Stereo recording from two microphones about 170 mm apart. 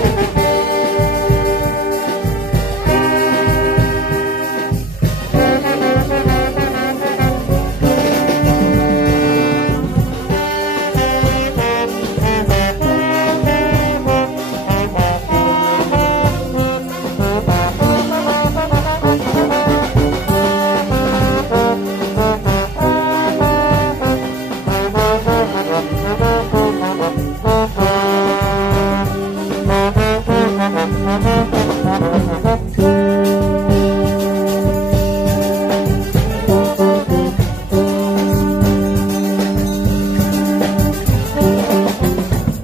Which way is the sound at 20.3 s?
20° left (ahead or behind).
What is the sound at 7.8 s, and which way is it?
Music, 60° left (ahead or behind).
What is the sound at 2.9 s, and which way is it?
Music, 60° left (ahead or behind).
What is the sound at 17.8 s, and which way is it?
Music, 20° left (ahead or behind).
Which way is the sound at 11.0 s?
45° left (ahead or behind).